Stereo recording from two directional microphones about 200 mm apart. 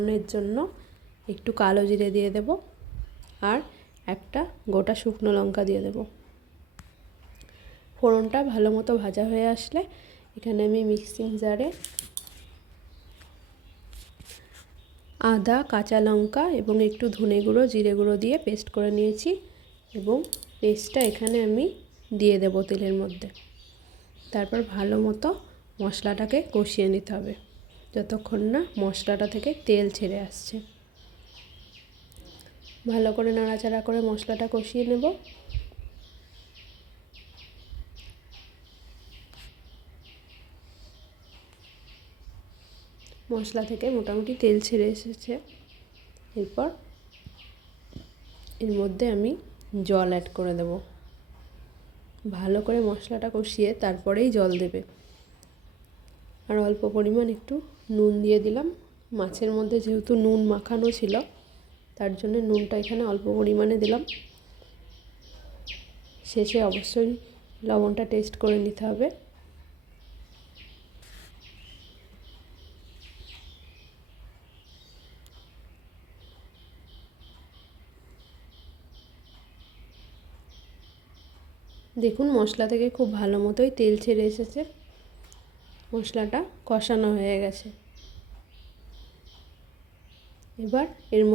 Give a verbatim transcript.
এর জন্য একটু কালো জিরে দিয়ে দেব আর একটা গোটা শুকনো লঙ্কা দিয়ে দেব। ফোড়নটা ভালো মতো ভাজা হয়ে আসলে এখানে আমি মিক্সিং জারে আদা, কাঁচা লঙ্কা এবং একটু ধনে গুঁড়ো, জিরে গুঁড়ো দিয়ে পেস্ট করে নিয়েছি এবং পেস্টটা এখানে আমি দিয়ে দেব তেলের মধ্যে। তারপর ভালো মতো মশলাটাকে কষিয়ে নিতে হবে যতক্ষণ না মশলাটা থেকে তেল ছেড়ে আসছে। ভালো করে নাড়াচাড়া করে মশলাটা কষিয়ে নেব। মশলা থেকে মোটামুটি তেল ছেড়ে এসেছে। এরপর এর মধ্যে আমি জল অ্যাড করে দেব। ভালো করে মশলাটা কষিয়ে তারপরেই জল দেবে। আর অল্প পরিমাণ একটু নুন দিয়ে দিলাম। মাছের মধ্যে যেহেতু নুন মাখানো ছিল তার জন্য নুনটা এখানে অল্প পরিমাণে দিলাম। শেষে অবশ্যই লবণটা টেস্ট করে নিতে হবে। দেখুন মশলা থেকে খুব ভালো মতোই তেল ছেড়ে এসেছে। মশলাটা কষানো হয়ে গেছে। এবার এর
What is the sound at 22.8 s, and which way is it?
Speech, 40° right (ahead or behind).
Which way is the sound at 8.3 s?
40° right (ahead or behind).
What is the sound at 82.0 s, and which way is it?
A woman's voice, 25° right (ahead or behind).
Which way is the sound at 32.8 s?
40° right (ahead or behind).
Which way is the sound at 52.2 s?
35° right (ahead or behind).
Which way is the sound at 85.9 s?
35° right (ahead or behind).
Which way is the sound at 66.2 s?
30° right (ahead or behind).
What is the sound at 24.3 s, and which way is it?
Speech, 40° right (ahead or behind).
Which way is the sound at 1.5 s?
45° right (ahead or behind).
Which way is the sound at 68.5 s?
35° right (ahead or behind).